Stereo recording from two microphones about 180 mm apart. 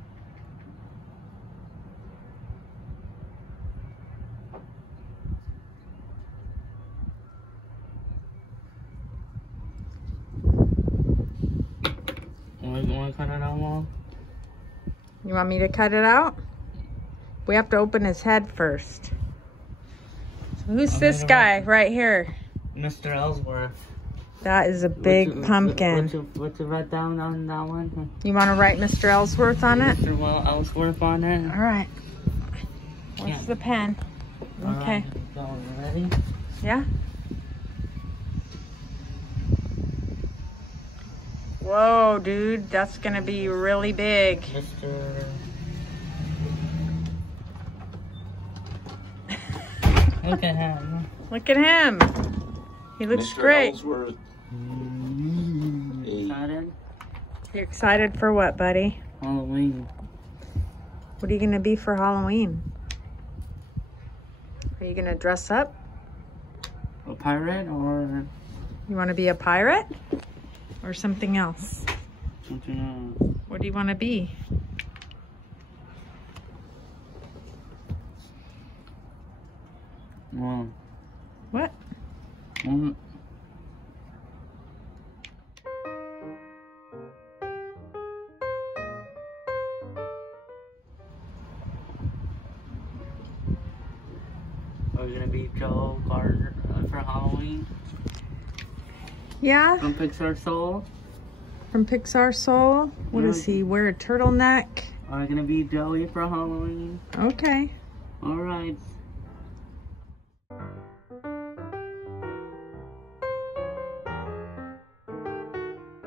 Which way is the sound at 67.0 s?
15° left (ahead or behind).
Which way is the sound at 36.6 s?
5° left (ahead or behind).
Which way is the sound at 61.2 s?
15° left (ahead or behind).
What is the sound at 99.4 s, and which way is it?
A woman's voice, 20° left (ahead or behind).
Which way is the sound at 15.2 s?
25° left (ahead or behind).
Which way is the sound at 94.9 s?
15° left (ahead or behind).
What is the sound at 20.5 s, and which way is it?
Speech, centre (ahead or behind).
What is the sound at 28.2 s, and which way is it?
Speech, 20° left (ahead or behind).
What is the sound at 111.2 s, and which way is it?
Music, 10° right (ahead or behind).